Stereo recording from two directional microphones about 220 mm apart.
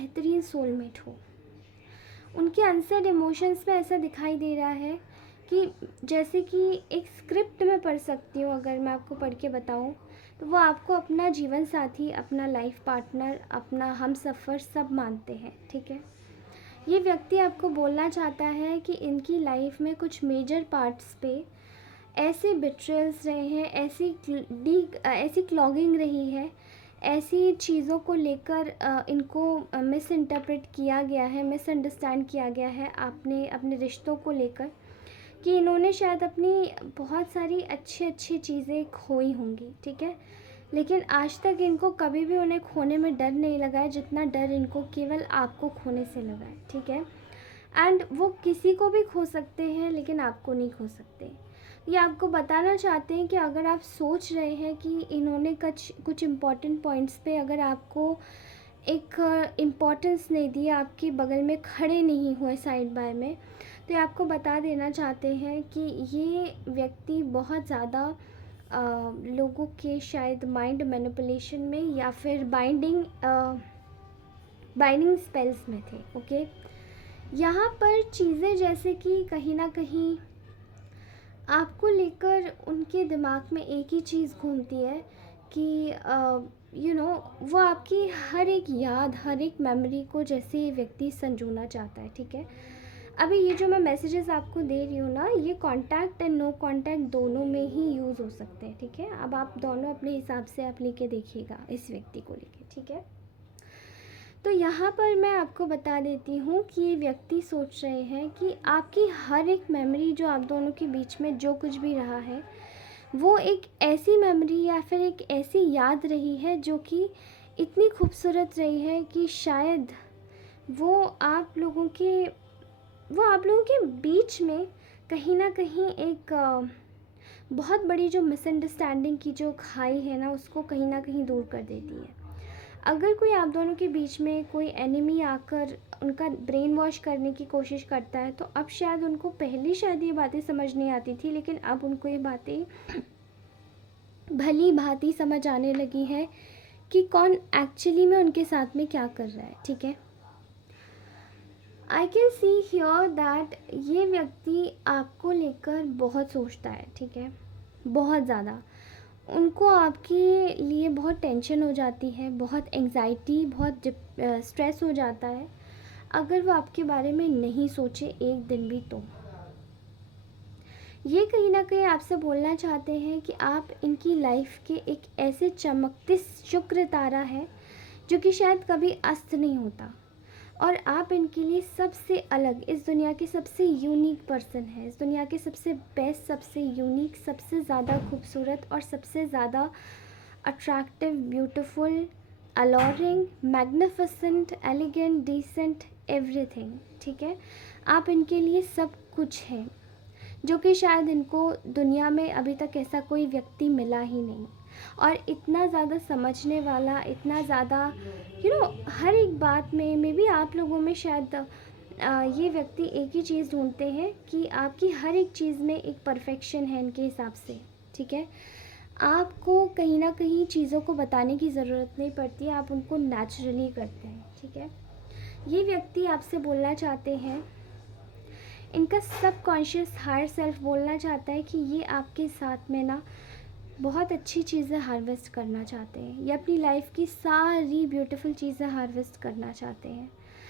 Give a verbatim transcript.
बेहतरीन सोलमेट हो। उनके अनसेड इमोशंस में ऐसा दिखाई दे रहा है कि जैसे कि एक स्क्रिप्ट में पढ़ सकती हूँ, अगर मैं आपको पढ़ के बताऊँ तो वो आपको अपना जीवन साथी, अपना लाइफ पार्टनर, अपना हमसफ़र सब मानते हैं, ठीक है। ये व्यक्ति आपको बोलना चाहता है कि इनकी लाइफ में कुछ मेजर पार्ट्स पे ऐसे बिट्रेल्स रहे हैं, ऐसी डी ऐसी क्लॉगिंग रही है, ऐसी चीज़ों को लेकर इनको मिस इंटरप्रेट किया गया है, मिसअंडरस्टैंड किया गया है आपने अपने रिश्तों को लेकर, कि इन्होंने शायद अपनी बहुत सारी अच्छी अच्छी चीज़ें खोई होंगी, ठीक है। लेकिन आज तक इनको कभी भी उन्हें खोने में डर नहीं लगा है जितना डर इनको केवल आपको खोने से लगा है, ठीक है। एंड वो किसी को भी खो सकते हैं लेकिन आपको नहीं खो सकते। ये आपको बताना चाहते हैं कि अगर आप सोच रहे हैं कि इन्होंने कुछ कुछ इम्पॉर्टेंट पॉइंट्स पे अगर आपको एक इम्पॉर्टेंस नहीं दिया, आपके बगल में खड़े नहीं हुए साइड बाय में, तो ये आपको बता देना चाहते हैं कि ये व्यक्ति बहुत ज़्यादा लोगों के शायद माइंड मैनिपुलेशन में या फिर बाइंडिंग बाइंडिंग स्पेल्स में थे, ओके। यहाँ पर चीज़ें जैसे कि कहीं ना कहीं आपको लेकर उनके दिमाग में एक ही चीज़ घूमती है कि यू नो वो आपकी हर एक याद, हर एक मेमोरी को जैसे ये व्यक्ति संजोना चाहता है, ठीक है। अभी ये जो मैं मैसेजेस आपको दे रही हूँ ना, ये कांटेक्ट एंड नो कांटेक्ट दोनों में ही यूज़ हो सकते हैं, ठीक है। अब आप दोनों अपने हिसाब से आप लेके देखिएगा इस व्यक्ति को लेके, ठीक है। तो यहाँ पर मैं आपको बता देती हूँ कि ये व्यक्ति सोच रहे हैं कि आपकी हर एक मेमोरी जो आप दोनों के बीच में जो कुछ भी रहा है वो एक ऐसी मेमोरी या फिर एक ऐसी याद रही है जो कि इतनी खूबसूरत रही है कि शायद वो आप लोगों के वो आप लोगों के बीच में कहीं ना कहीं एक बहुत बड़ी जो मिसअंडरस्टैंडिंग की जो खाई है ना, उसको कहीं ना कहीं दूर कर देती है। अगर कोई आप दोनों के बीच में कोई एनिमी आकर उनका ब्रेन वॉश करने की कोशिश करता है तो अब शायद उनको पहले शायद ये बातें समझ नहीं आती थी, लेकिन अब उनको ये बातें भली भांति समझ आने लगी है कि कौन एक्चुअली में उनके साथ में क्या कर रहा है, ठीक है। I can see here that ये व्यक्ति आपको लेकर बहुत सोचता है, ठीक है, बहुत ज़्यादा। उनको आपके लिए बहुत टेंशन हो जाती है, बहुत एंग्जाइटी, बहुत स्ट्रेस हो जाता है अगर वो आपके बारे में नहीं सोचे एक दिन भी। तो ये कहीं ना कहीं आपसे बोलना चाहते हैं कि आप इनकी लाइफ के एक ऐसे चमकते शुक्र तारा है जो कि शायद कभी अस्त नहीं होता, और आप इनके लिए सबसे अलग, इस दुनिया के सबसे यूनिक पर्सन है, इस दुनिया के सबसे बेस्ट, सबसे यूनिक, सबसे ज़्यादा खूबसूरत और सबसे ज़्यादा attractive, beautiful, अलॉरिंग, magnificent, elegant, decent, everything, ठीक है। आप इनके लिए सब कुछ हैं जो कि शायद इनको दुनिया में अभी तक ऐसा कोई व्यक्ति मिला ही नहीं, और इतना ज़्यादा समझने वाला, इतना ज़्यादा यू नो हर एक बात में। मे बी आप लोगों में शायद आ, ये व्यक्ति एक ही चीज़ ढूंढते हैं कि आपकी हर एक चीज़ में एक परफेक्शन है इनके हिसाब से, ठीक है। आपको कहीं ना कहीं चीज़ों को बताने की ज़रूरत नहीं पड़ती, आप उनको नेचुरली करते हैं, ठीक है। ये व्यक्ति आपसे बोलना चाहते हैं, इनका सबकॉन्शियस हायर सेल्फ बोलना चाहता है कि ये आपके साथ में ना बहुत अच्छी चीज़ें हार्वेस्ट करना चाहते हैं, ये अपनी लाइफ की सारी ब्यूटीफुल चीज़ें हार्वेस्ट करना चाहते हैं।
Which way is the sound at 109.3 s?
50° right (ahead or behind).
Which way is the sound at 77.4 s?
50° right (ahead or behind).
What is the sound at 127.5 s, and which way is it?
A woman's voice, 45° right (ahead or behind).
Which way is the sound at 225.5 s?
45° right (ahead or behind).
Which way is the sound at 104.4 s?
45° right (ahead or behind).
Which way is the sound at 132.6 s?
45° right (ahead or behind).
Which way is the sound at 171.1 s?
45° right (ahead or behind).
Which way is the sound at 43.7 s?
45° right (ahead or behind).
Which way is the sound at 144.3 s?
45° right (ahead or behind).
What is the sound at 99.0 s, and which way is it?
A woman's voice, 40° right (ahead or behind).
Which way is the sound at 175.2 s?
45° right (ahead or behind).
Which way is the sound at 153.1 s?
50° right (ahead or behind).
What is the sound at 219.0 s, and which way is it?
Child singing, 40° right (ahead or behind).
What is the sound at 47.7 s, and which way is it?
A child's voice, 45° right (ahead or behind).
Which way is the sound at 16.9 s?
50° right (ahead or behind).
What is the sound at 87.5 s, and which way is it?
A child's voice, 45° right (ahead or behind).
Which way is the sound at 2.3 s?
50° right (ahead or behind).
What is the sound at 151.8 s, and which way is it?
A woman's voice, 50° right (ahead or behind).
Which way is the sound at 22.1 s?
50° right (ahead or behind).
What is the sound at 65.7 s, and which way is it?
A woman's voice, 50° right (ahead or behind).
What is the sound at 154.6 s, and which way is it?
A child's voice, 50° right (ahead or behind).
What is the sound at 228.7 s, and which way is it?
Child singing, 45° right (ahead or behind).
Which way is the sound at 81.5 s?
50° right (ahead or behind).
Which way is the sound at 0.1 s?
50° right (ahead or behind).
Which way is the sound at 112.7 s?
45° right (ahead or behind).